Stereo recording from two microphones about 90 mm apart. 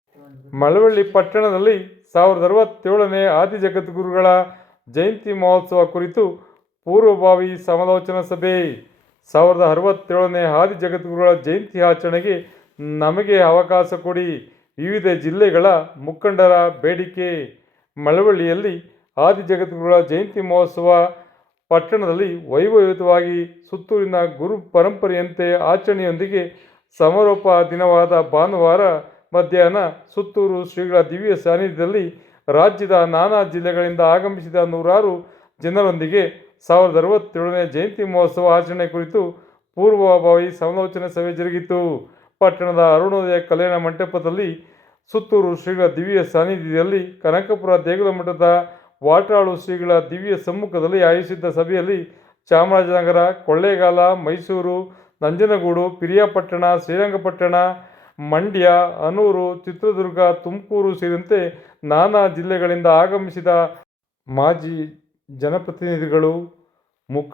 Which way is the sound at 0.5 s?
35° left (ahead or behind).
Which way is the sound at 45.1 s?
35° left (ahead or behind).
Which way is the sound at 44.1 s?
40° left (ahead or behind).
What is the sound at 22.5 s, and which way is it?
A man's voice, 35° left (ahead or behind).